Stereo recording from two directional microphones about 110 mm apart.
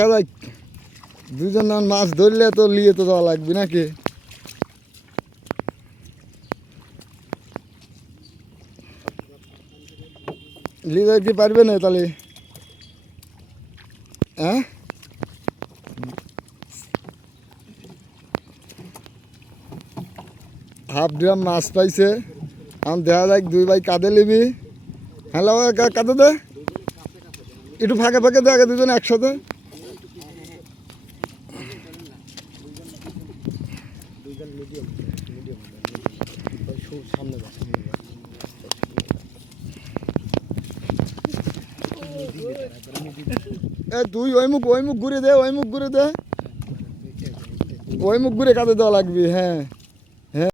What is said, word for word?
দুজন মাছ ধরলে তো নিয়ে তো যাওয়া লাগবে নাকি? নিয়ে যাইতে পারবে না তাহলে? হ্যাঁ হাফ ড্রাম মাছ পাইছে। আমি দেখা যাক দুই ভাই কাঁদে নিবি। হ্যালো কাঁদে দে একটু ফাঁকে ফাঁকে দেখে দুজন একসাথে। এ তুই ওই মুখ ওই মুখ ঘুরে দে, ওই মুখ ঘুরে দে, ওই মুখ ঘুরে কাঁদে দেওয়া লাগবে। হ্যাঁ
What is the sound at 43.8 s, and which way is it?
Speech, 25° left (ahead or behind).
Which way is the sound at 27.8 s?
20° left (ahead or behind).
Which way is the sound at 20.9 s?
20° left (ahead or behind).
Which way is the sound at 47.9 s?
15° left (ahead or behind).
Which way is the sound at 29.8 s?
10° left (ahead or behind).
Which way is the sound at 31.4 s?
15° left (ahead or behind).